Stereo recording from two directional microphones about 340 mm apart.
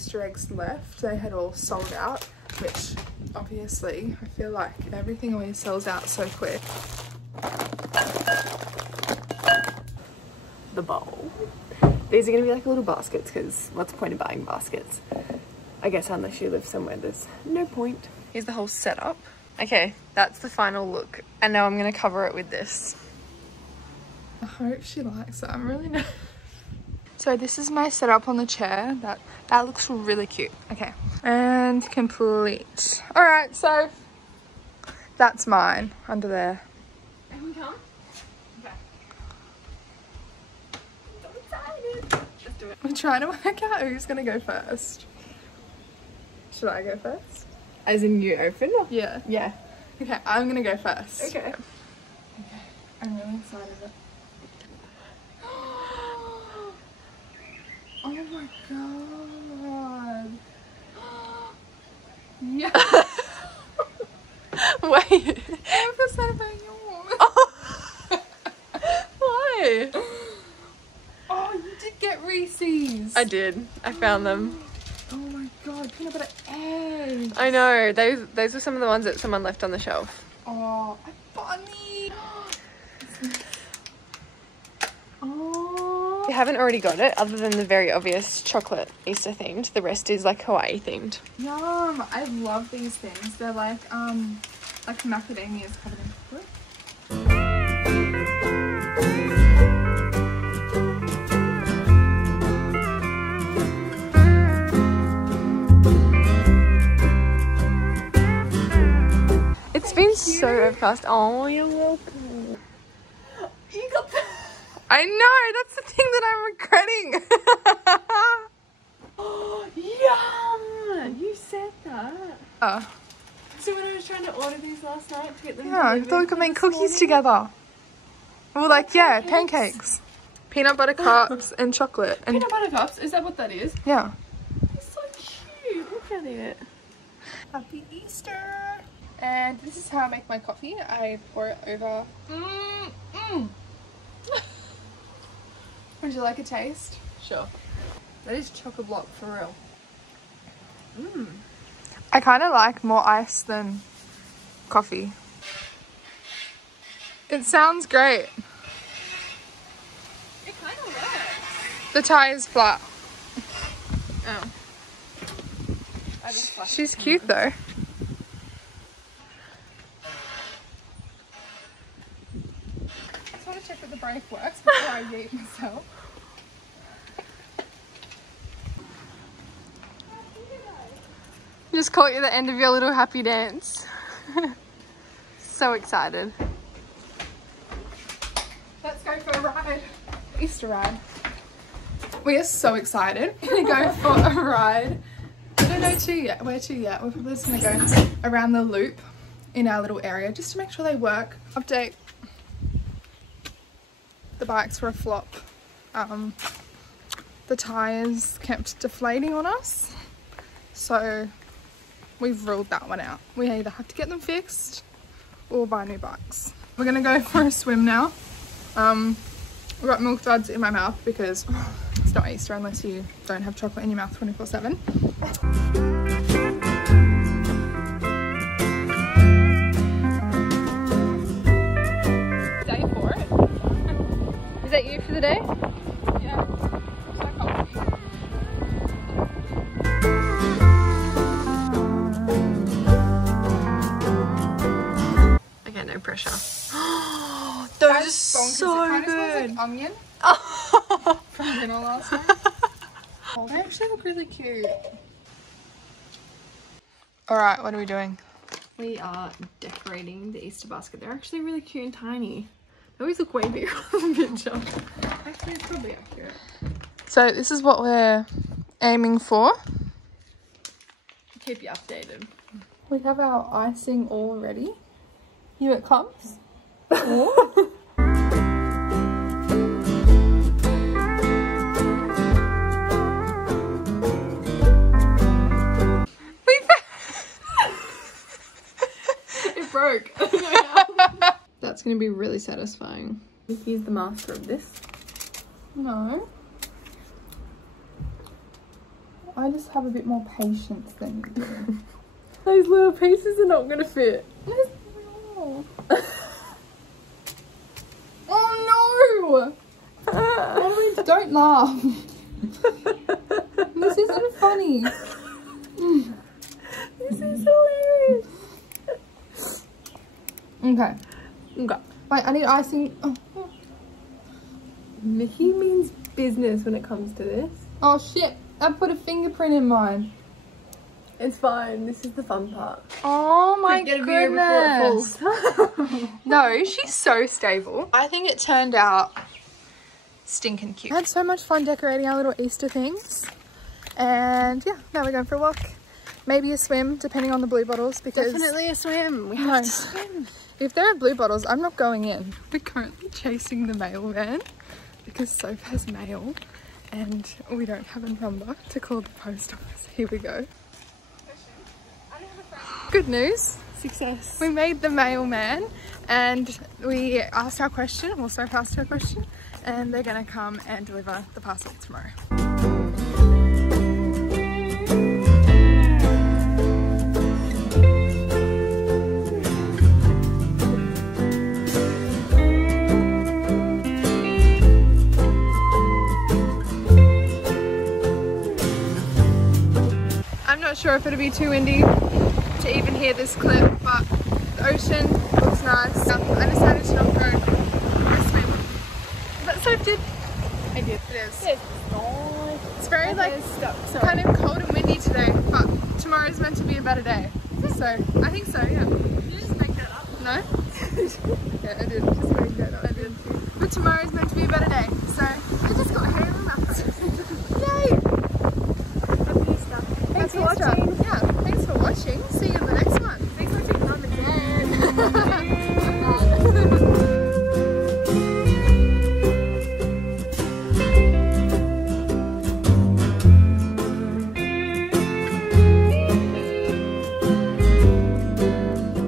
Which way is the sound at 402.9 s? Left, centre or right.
Centre.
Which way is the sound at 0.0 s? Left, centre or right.
Centre.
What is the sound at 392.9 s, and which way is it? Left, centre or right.
Speech, centre.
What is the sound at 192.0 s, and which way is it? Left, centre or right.
A woman's voice, centre.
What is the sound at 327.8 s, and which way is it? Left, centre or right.
A woman's voice, centre.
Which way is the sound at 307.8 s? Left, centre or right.
Centre.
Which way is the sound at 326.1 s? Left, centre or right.
Centre.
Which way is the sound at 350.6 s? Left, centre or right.
Centre.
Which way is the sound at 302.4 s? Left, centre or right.
Centre.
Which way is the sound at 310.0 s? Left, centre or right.
Centre.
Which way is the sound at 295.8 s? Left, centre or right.
Centre.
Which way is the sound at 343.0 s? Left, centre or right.
Centre.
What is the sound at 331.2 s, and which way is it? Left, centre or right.
A woman's voice, centre.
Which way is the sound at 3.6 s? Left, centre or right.
Centre.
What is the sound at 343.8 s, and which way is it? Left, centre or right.
Speech, centre.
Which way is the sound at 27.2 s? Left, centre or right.
Centre.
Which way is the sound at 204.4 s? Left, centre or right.
Centre.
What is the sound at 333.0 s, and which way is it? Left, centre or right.
Speech, centre.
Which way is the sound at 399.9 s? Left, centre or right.
Centre.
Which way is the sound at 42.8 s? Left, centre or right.
Centre.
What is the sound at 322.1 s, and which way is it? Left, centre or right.
Speech, centre.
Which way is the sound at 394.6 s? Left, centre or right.
Centre.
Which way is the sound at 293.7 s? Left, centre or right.
Centre.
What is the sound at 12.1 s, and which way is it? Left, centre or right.
A woman's voice, centre.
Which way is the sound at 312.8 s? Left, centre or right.
Centre.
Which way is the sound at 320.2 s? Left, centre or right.
Centre.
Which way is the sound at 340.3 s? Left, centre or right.
Centre.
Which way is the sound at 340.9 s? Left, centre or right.
Centre.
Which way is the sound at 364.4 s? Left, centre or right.
Centre.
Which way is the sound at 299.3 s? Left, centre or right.
Centre.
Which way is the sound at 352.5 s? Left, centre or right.
Centre.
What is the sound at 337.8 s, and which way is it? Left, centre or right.
A woman's voice, centre.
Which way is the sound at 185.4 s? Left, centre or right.
Centre.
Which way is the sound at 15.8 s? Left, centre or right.
Centre.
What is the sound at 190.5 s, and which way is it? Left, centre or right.
Speech, centre.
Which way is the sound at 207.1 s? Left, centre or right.
Centre.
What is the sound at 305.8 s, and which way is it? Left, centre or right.
Cough, centre.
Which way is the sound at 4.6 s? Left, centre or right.
Centre.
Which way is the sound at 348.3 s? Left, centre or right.
Centre.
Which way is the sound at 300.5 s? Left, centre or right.
Centre.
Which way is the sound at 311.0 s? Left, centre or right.
Centre.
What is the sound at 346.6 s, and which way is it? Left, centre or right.
Speech, centre.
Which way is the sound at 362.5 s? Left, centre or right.
Centre.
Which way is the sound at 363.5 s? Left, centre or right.
Centre.